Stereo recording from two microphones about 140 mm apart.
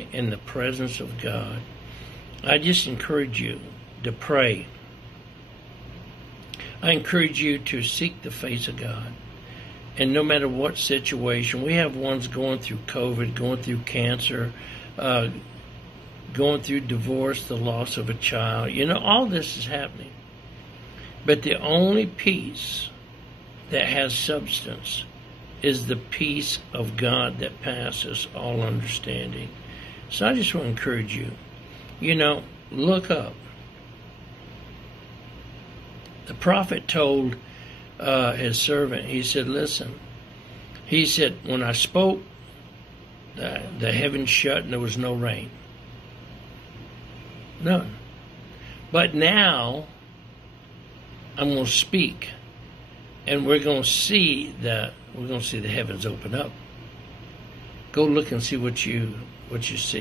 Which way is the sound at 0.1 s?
5° left (ahead or behind).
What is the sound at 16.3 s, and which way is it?
Speech, 10° left (ahead or behind).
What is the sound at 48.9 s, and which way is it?
Speech, 10° left (ahead or behind).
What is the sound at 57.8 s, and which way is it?
Speech, 5° left (ahead or behind).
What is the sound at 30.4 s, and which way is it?
Speech, 10° left (ahead or behind).